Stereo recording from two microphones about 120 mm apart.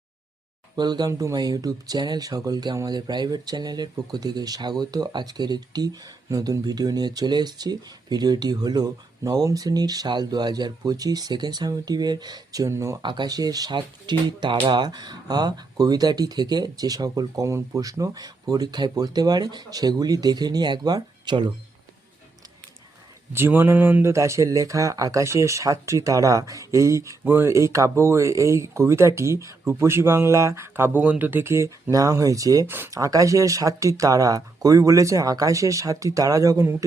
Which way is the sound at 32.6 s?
20° right (ahead or behind).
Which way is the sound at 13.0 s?
40° right (ahead or behind).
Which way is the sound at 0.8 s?
35° right (ahead or behind).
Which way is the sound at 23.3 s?
20° right (ahead or behind).